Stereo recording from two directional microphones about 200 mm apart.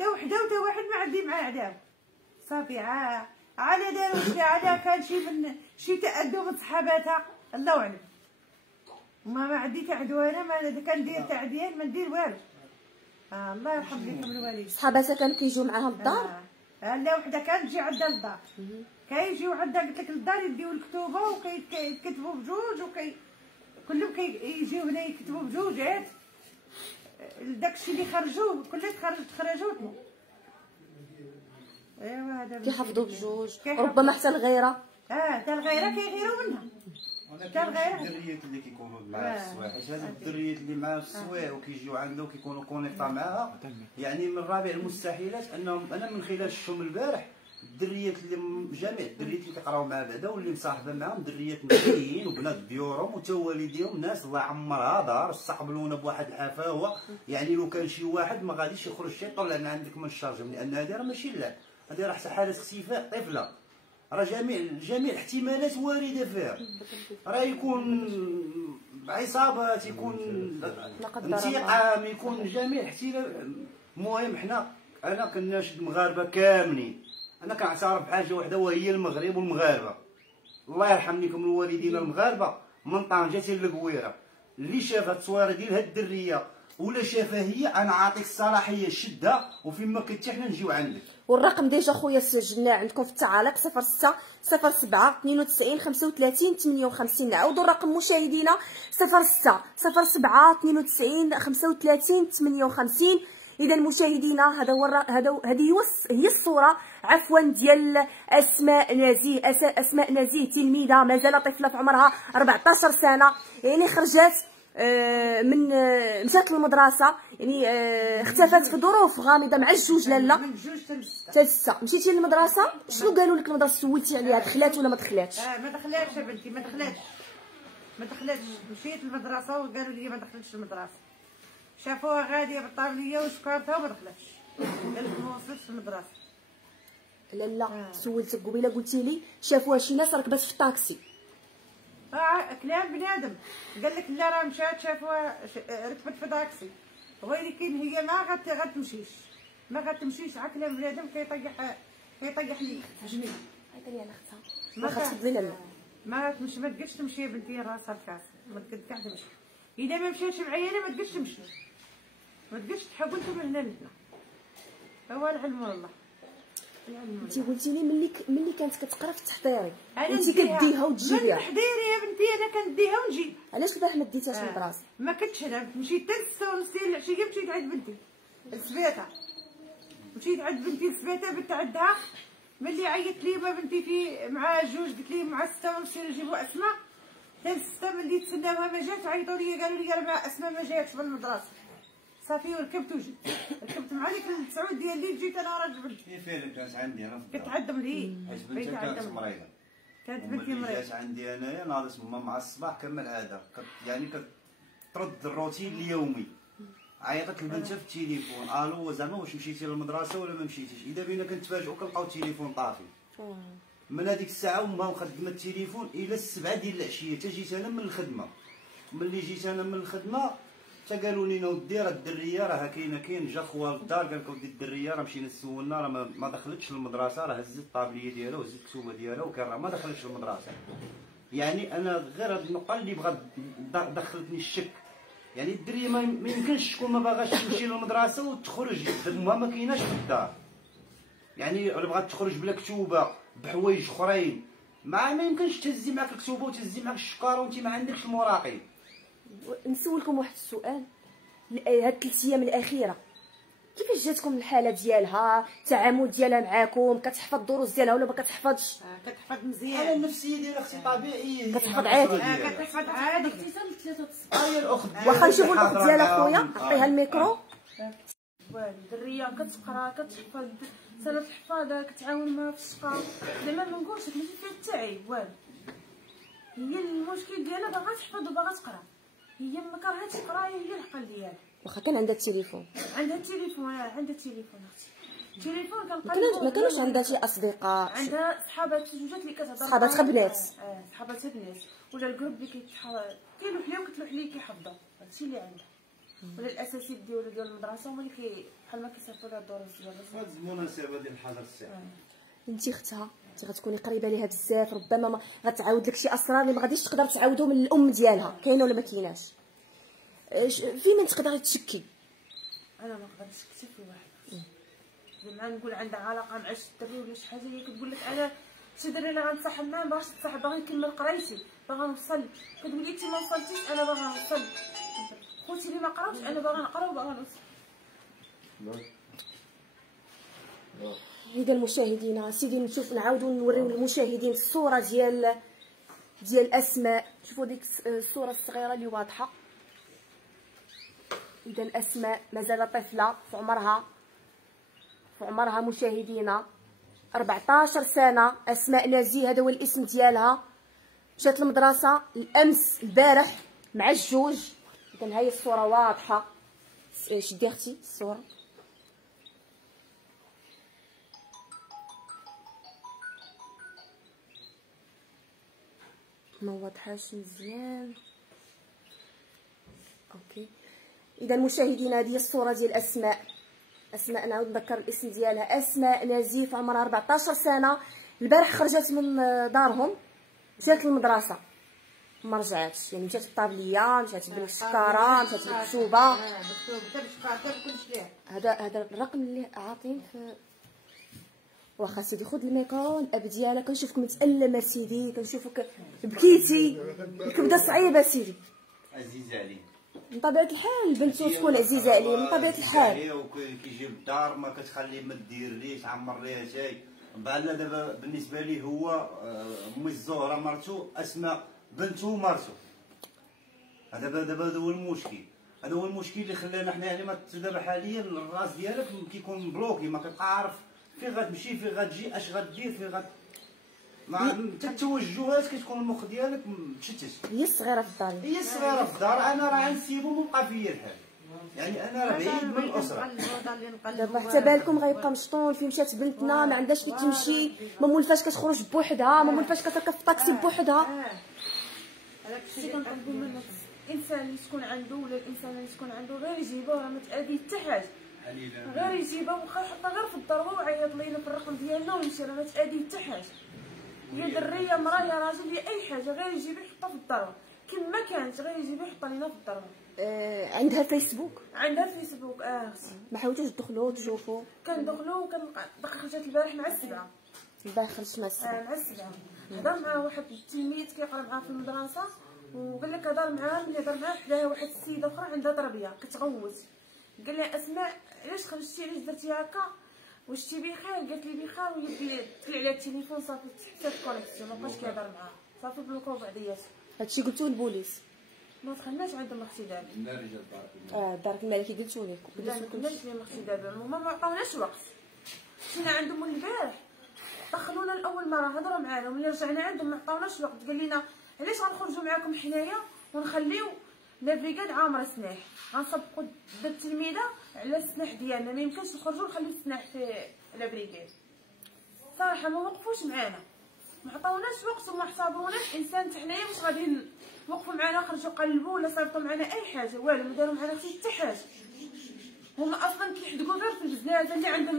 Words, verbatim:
تا وحده وتا واحد ما عندي معاه عداو صافي. عا عاد داروا شي عاد كان شي من شي تأدب من صحاباتها الله اعلم. ما ما عندي تعدوانه ما كندير تعديان ما ندير والو. آه الله يرحم ليكم الوالدين. صحاباتها كانوا كيجيو معاها للدار؟ اه لا وحده كانت تجي عندها للدار. كيجيو عندها قلت لك للدار يديو الكتوبه وكيكتبوا بجوج وكي كلهم كيجيو هنا يكتبوا بجوجات. داكشي اللي خرجوه كلها تخرج تخرجوتنا. ايوا هذا كيحفظوا بجوج ربما حتى الغيره. اه حتى الغيره كيغيروا منها. حتى الغيره الدريات اللي كيكونوا مع السوايع حيت هاد الدريات اللي مع السوايع وكيجيو عنده وكيكونوا كونيكطا معاها يعني من رابع المستحيلات انهم انا من خلال شفتهم البارح الدريات اللي جميع الدريات اللي كيقراو معاه بعدا واللي مصاحبه معاهم دريات مزيين وبنات ديورهم وتا والديهم ناس الله يعمرها دار استقبلونا بواحد الحفاوه. يعني لو كان شي واحد ما غاديش يخرج شي يطلع لنا عندك من الشارجم لان هذه راه ماشي اللعب. هذه راه حتى حاله اختفاء طفله راه جميع جميع الاحتمالات وارده فيها. راه يكون عصابات يكون انتقام يكون جميع احتمال. المهم حنا انا كناشد المغاربه كاملين. انا كنعترف بحاجه وحده وهي المغرب والمغاربه. الله يرحم لكم الوالدين المغاربه من طنجه حتى للقويره. اللي شاف هاد التصويره ديال هاد الدريه ولا شافها هي انا عاطيك الصلاحيه شدها وفيما كنتي حنا نجيو عندك. والرقم ديجا خويا سجلناه عندكم في التعاليق صفر ستة صفر سبعة اثنين وتسعين خمسة وثلاثين ثمانية وخمسين. نعاودوا الرقم مشاهدينا صفر ستة صفر سبعة اثنين وتسعين خمسة وثلاثين ثمانية وخمسين. اذا مشاهدينا هذا هو هذا هذه هي الصوره عفوا ديال اسماء نزيه. اسماء نزيه تلميذه مازال طفله في عمرها أربعطاش سنه. يعني خرجت من مشات للمدرسه يعني اختفت في ظروف غامضه مع الجوج لاله من جوج حتى لسته. مشيتي للمدرسه شنو قالوا لك المدرسه؟ سولتي عليها دخلات ولا ما دخلاتش؟ اه ما دخلاتش يا بنتي ما دخلاتش ما دخلاتش. مشيت للمدرسه وقالوا لي ما دخلتش المدرسه. شافوها غاديه بالطابليه وشكرتها وما دخلتش. قالت ما وصلتش للمدرسه. لا لا آه. سولتك قبيله قلتي لي شافوها شي ناس ركبات في الطاكسي. اه كلام بنادم قال لك لا راه مشات شافوها ركبت في طاكسي ولكن هي ما غت غتمشيش ما غتمشيش. على كلام بنادم كيطيح كيطيح لي جميل. عيطي على اختها ما غتفضلي لا ما غتمشي. ما تقدش تمشي يا بنتي راسها الكاس ما تقدش كاع تمشي. اذا ما مشاتش معايا انا ما تقدش تمشي ما تقدش تحول من هنا لهنا. هو العلم والله. انت قلتي لي ملي ملي كانت كتقرا في التحضيري انت كديها وتجيبيها. التحضيري يا بنتي انا كنديها ونجيب. علاش البارح ما ديتهاش آه. للمدرسه؟ ما كنتش انا مشيت حتى الساعه ونص ديال العشيه مشيت عند بنتي للسبيطار. مشيت عند بنتي للسبيطار بنت عندها ملي عيطت لي ما بنتي في مع جوج قلت لي مع ستة ونص نجيبوا اسماء. حتى الستة ملي تسناوها ما جات عيطوا لي قالوا لي راه مع اسماء ما جاتش بالمدرسه. صافي وركبت وجيت ركبت مع ديك التسعود ديال الليل جيت انا وراجل بنتي. هي فعلا كانت عندي انا كنت عندهم لي حيت بنتي كانت مريضه. كانت بنتي مريضه جات عندي انايا ناضت ماما مع الصباح كما العاده يعني كترد الروتين اليومي. عيطت لبنتها في التليفون الو زعما واش مشيتي للمدرسه ولا ما مشيتيش؟ اذا بينا كنتفاجئوا كنلقاو التليفون طافي. من هذيك الساعه وما مخدمه التليفون الى السبعه ديال العشيه حتى جيت انا من الخدمه. ملي جيت انا من الخدمه حتى قالوا لي ودي راه الدريه راه كاينه كاين جا خوها للدار قال لك ودي الدريه راه مشينا سولنا راه ما دخلتش للمدرسه راه هزت الطابليه ديالها وهزت الكتوبه ديالها وكان راه ما دخلتش للمدرسه. يعني انا غير هاد النقطه اللي بغات دخلتني الشك. يعني الدريه ما يمكنش تكون ما باغاش تمشي للمدرسه وتخرج دمها ما كايناش في الدار. يعني الا بغات تخرج بلا كتوبه بحوايج اخرين ما ما يمكنش تهزي معاك الكتوبه وتهزي معاك الشكاره وانت ما عندكش المراقب. نسولكم واحد السؤال. هاد ثلاث ايام الاخيره كيفاش جاتكم الحاله ديالها؟ التعامل ديالها معاكم؟ كتحفظ الدروس ديالها ولا ما كتحفظش؟ آه كتحفظ مزيان. انا النفسيه ديالها اختي طبيعيه كتحفظ عادي. اه كتحفظ عادي حتى ثلاثة الصباح. اه يا الاخت واخا نشوفوا الاخت ديالها خويا عطيها الميكرو. الدريه كتقرا كتحفظ سنه الحفاظه كتعاون معها في الشقا زعما ما نقولش ماشي فيها حتى عيب والو. هي المشكل ديالها باغا تحفظ وباغا تقرا. هي ما كرهتش القرايه، هي العقل ديالها. واخا كان عندها التليفون، عندها التليفون عندها التليفون اختي، التليفون كنلقى ما كانوش عندها شي اصدقاء، عندها صحابات زوجات اللي كتهضر، صحاباتها بنات، اه صحاباتها بنات، ولا الجروب اللي كيلوح ليها وكتلوح ليه كيحفظوا، هادشي اللي عندها. ولا الاساتذه ديال ديال المدرسه هما اللي كي بحال ما كيصيفطوا لها الدروس ديالها. هاد المناسبه ديال الحجر الصحي انت اختها انت غتكوني قريبه ليها بزاف، ربما ما غتعاود لك شي اسرار اللي ما غاديش تقدر تعاودهم من الام ديالها، كاينه ولا ما كايناش؟ في من تقدري تشكي؟ انا ما نقدرش نشك في واحد، زعما نقول عندها علاقه مع شي دري ولا شي حاجه، هي كتقول لك انا شي دري اللي غنتصاحب معاه باش نتصاحب، باغي نكمل قرايتي، باغا نوصل، كتقول لي انت ما وصلتيش انا باغا نوصل، خوتي اللي ما قراوش انا باغا نقرا وباغا نوصل. إذا المشاهدين سيدي نشوف نعاودو نوريو للمشاهدين الصوره ديال ديال اسماء، شوفوا ديك الصوره الصغيره اللي واضحه. اذا اسماء مازال طفله في عمرها في عمرها مشاهدينا أربعطاش سنه. اسماء نازي هذا هو الاسم ديالها. مشات للمدرسه الامس البارح مع الجوج. اذا هاي الصوره واضحه، شدي اختي الصوره. ما واضحاش مزيان. اوكي اذا مشاهدينا هذه الصوره ديال اسماء. اسماء نعاود نذكر الاسم ديالها، اسماء نزيف عمرها أربعطاش سنه. البارح خرجت من دارهم مشات للمدرسه ما رجعتش، يعني مشات للطابليه، مشات بالشكاره، مشات بالكتوبه، هذا هذا الرقم اللي عاطين في. واخا سيدي خذ الميكرو. الاب ديالها كنشوفك متألمه سيدي، كنشوفك بكيتي، الكبده صعيبه سيدي. عزيزه عليه من طبيعه الحال، البنت تكون عزيزه عليه من طبيعه الحال. وكيجي للدار ما كتخليه ما دير ليه تعمر ليها شي. بحال دابا بالنسبه ليه هو امي الزهره مرتو، اسماء بنته ومرتو. هذا دابا هو المشكل، هذا هو المشكل اللي خلانا حنا يعني دابا حاليا الراس ديالك كيكون بلوكي، ما كتبقى عارف فين غتمشي، فين غتجي، اش غدير، فين غت مع حتى التوجهات كتكون المخ ديالك متشتت. هي الصغيره في الدار، هي الصغيره في الدار، انا راه غنسيبهم وبقى فيا الحال، يعني انا راه بعيد من الاسره. دابا حتى بالكم غيبقى مشطون فين مشات بنتنا، ما عندهاش فين تمشي، ما مولفاش كتخرج بوحدها، ما مولفاش كتركب في الطاكسي بوحدها. هذاك الشيء كنطلبوا منه الانسان اللي تكون عنده ولا الانسان اللي تكون عنده غير يجيبها، راه ما تاذي حتى حاجه، غير يجيبها واخا يحطها غير في الدار ويعيط لينا في الرقم ديالنا ويمشي، راه ما تاذي حتى حاجه. هي دريه مراه يا راجل هي اي حاجه، غير يجيبها يحطها في الدار كما كانت، غير يجيبها يحطها لينا في الدار. آه عندها فيسبوك؟ عندها فيسبوك اه اختي. ما حاولتوش تدخلوا تشوفوا؟ كندخلوا وكنلقى خرجت البارح مع السبعه. البارح خرجت مع السبعه؟ اه مع السبعه. هضر مع واحد التلميذ كيقرا معاه في المدرسه، وقال لك هضر معاه، ملي هضر معاه حداها واحد السيده اخرى عندها تربيه كتغوت. قال لها اسماء علاش خرجتي، علاش درتي هكا، واش تي بخير؟ قالت لي بخير، ويبدا طلع عليها التليفون صافي حتى الكونيكسيون، ما بقاش كيهضر معاها، صافي بلوكاو بعضياتهم. هادشي قلتو للبوليس؟ ما دخلناش عندهم اختي دابا. لا رجال دارك اه دارك الملكي قلتو لكم؟ لا ما دخلناش لهم اختي دابا، هما ما عطاوناش وقت. مشينا عندهم البارح دخلونا الاول مره هضروا معانا، وملي رجعنا عندهم ما عطاوناش وقت. قال لنا علاش غنخرجوا معاكم حنايا ونخليو لا بريكاد عامره سناح، غنسبقوا التلميذه على السناح ديالنا، ما يمكنش نخرجوا نخليو السناح في لا بريكاد. صراحه ما وقفوش معانا، ما عطاوناش وقت وما حسابوناش انسان حتى حنايا واش غادي وقفوا معانا، خرجوا قلبوا ولا صيفطوا معانا اي حاجه، والو ما داروا معانا حتى حاجه. هما اصلا كيحدقوا غير في البزنازه اللي عندهم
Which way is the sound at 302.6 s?
15° right (ahead or behind).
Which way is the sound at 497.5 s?
10° left (ahead or behind).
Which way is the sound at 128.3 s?
10° right (ahead or behind).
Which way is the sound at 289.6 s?
15° right (ahead or behind).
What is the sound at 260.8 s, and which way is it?
Speech, 20° right (ahead or behind).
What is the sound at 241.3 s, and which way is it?
Speech, 5° right (ahead or behind).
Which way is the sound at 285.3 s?
10° left (ahead or behind).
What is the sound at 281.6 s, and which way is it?
A woman's voice, 20° right (ahead or behind).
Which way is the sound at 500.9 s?
15° left (ahead or behind).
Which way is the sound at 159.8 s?
10° right (ahead or behind).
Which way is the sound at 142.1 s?
10° right (ahead or behind).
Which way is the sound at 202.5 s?
20° right (ahead or behind).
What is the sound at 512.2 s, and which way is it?
A man's voice, 10° left (ahead or behind).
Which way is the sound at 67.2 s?
10° right (ahead or behind).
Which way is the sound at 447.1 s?
10° left (ahead or behind).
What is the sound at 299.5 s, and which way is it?
Speech, 10° left (ahead or behind).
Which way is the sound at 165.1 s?
10° right (ahead or behind).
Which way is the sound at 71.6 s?
10° right (ahead or behind).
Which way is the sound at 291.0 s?
10° left (ahead or behind).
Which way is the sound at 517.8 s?
10° left (ahead or behind).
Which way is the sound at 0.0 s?
10° right (ahead or behind).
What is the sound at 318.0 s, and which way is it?
A woman's voice, 15° left (ahead or behind).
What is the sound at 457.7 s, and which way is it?
Speech, 10° left (ahead or behind).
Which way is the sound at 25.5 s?
10° right (ahead or behind).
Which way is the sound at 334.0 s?
15° right (ahead or behind).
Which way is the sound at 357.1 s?
25° right (ahead or behind).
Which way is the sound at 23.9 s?
10° right (ahead or behind).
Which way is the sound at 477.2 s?
10° left (ahead or behind).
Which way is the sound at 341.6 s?
10° right (ahead or behind).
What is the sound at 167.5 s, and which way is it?
Speech, 20° right (ahead or behind).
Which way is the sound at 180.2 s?
10° right (ahead or behind).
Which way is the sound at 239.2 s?
10° right (ahead or behind).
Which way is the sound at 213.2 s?
15° right (ahead or behind).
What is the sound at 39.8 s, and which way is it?
Speech, 20° right (ahead or behind).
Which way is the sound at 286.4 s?
25° right (ahead or behind).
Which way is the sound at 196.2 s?
35° right (ahead or behind).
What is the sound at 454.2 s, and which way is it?
Speech, 10° left (ahead or behind).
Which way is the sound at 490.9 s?
25° right (ahead or behind).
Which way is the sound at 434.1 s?
15° right (ahead or behind).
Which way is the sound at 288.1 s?
10° left (ahead or behind).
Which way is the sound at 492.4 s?
5° left (ahead or behind).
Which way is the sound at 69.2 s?
15° right (ahead or behind).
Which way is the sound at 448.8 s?
10° left (ahead or behind).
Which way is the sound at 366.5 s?
10° right (ahead or behind).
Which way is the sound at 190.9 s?
10° right (ahead or behind).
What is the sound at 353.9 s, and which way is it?
A woman's voice, centre (ahead or behind).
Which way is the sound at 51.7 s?
50° left (ahead or behind).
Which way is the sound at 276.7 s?
10° left (ahead or behind).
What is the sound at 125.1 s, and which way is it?
A woman's voice, 5° right (ahead or behind).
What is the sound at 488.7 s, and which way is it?
A woman's voice, 10° left (ahead or behind).